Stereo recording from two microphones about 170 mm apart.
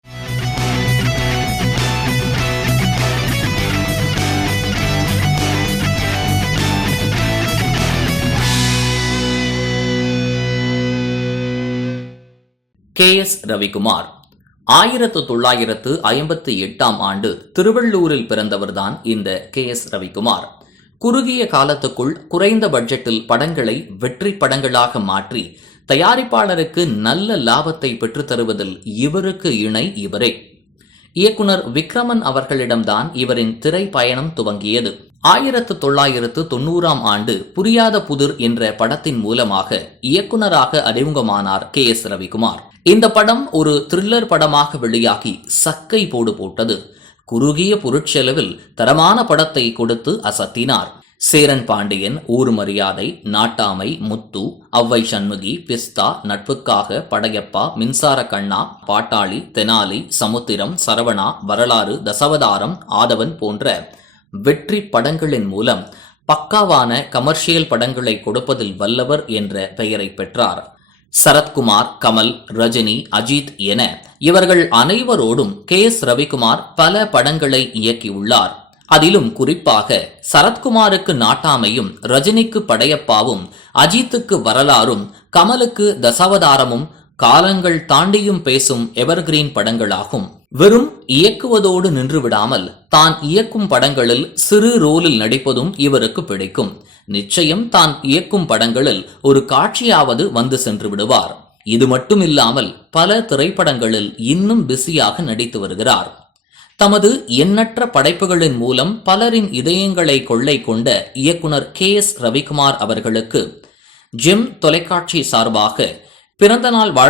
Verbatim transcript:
K S Ravikumar ஆயிரத்து தொள்ளாயிரத்து ஐம்பத்தி எட்டாம் ஆண்டு திருவள்ளூரில் பிறந்தவர்தான் இந்த கே எஸ் ரவிக்குமார். குறுகிய காலத்துக்குள் குறைந்த பட்ஜெட்டில் படங்களை வெற்றி படங்களாக மாற்றி தயாரிப்பாளருக்கு நல்ல லாபத்தை பெற்றுத் தருவதில் இவருக்கு இணை இவரே. இயக்குனர் விக்ரமன் அவர்களிடம்தான் இவரின் திரை பயணம் துவங்கியது. ஆயிரத்து தொள்ளாயிரத்து தொன்னூறாம் ஆண்டு புரியாத புதிர் என்ற படத்தின் மூலமாக இயக்குனராக அறிமுகமானார் கே எஸ் ரவிக்குமார். இந்த படம் ஒரு த்ரில்லர் படமாக வெளியாகி சக்கை போடு போட்டது. குறுகிய பொருட்செலவில் தரமான படத்தை கொடுத்து அசத்தினார். சேரன் பாண்டியன், ஊர் மரியாதை, நாட்டாமை, முத்து, அவ்வை சண்முகி, பிஸ்தா, நட்புக்காக, படையப்பா, மின்சார கண்ணா, பாட்டாளி, தெனாலி, சமுத்திரம், சரவணா, வரலாறு, தசவதாரம், ஆதவன் போன்ற வெற்றி படங்களின் மூலம் பக்காவான கமர்ஷியல் படங்களை கொடுப்பதில் வல்லவர் என்ற பெயரை பெற்றார். சரத்குமார், கமல், ரஜினி, அஜித் என இவர்கள் அனைவரோடும் கே எஸ் ரவிக்குமார் பல படங்களை இயக்கியுள்ளார். அதிலும் குறிப்பாக சரத்குமாருக்கு நாட்டாமையும், ரஜினிக்கு படையப்பாவும், அஜித்துக்கு வரலாறும், கமலுக்கு தசாவதாரமும் காலங்கள் தாண்டியும் பேசும் எவர்கிரீன் படங்களாகும். வெறும் இயக்குவதோடு நின்றுவிடாமல் தான் இயக்கும் படங்களில் சிறு ரோலில் நடிப்பதும் இவருக்கு பிடிக்கும். நிச்சயம் தான் இயக்கும் படங்களில் ஒரு காட்சியாவது வந்து சென்று விடுவார். இது மட்டுமில்லாமல் பல திரைப்படங்களில் இன்னும் பிஸியாக நடித்து வருகிறார். தமது எண்ணற்ற படைப்புகளின் மூலம் பலரின் இதயங்களை கொள்ளை கொண்ட இயக்குனர் கே எஸ் ரவிக்குமார் அவர்களுக்கு ஜெம் தொலைக்காட்சி சார்பாக பிறந்தநாள்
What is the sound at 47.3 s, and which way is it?
Speech, 30° left (ahead or behind).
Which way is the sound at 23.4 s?
20° left (ahead or behind).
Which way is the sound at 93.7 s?
25° left (ahead or behind).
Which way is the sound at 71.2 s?
25° left (ahead or behind).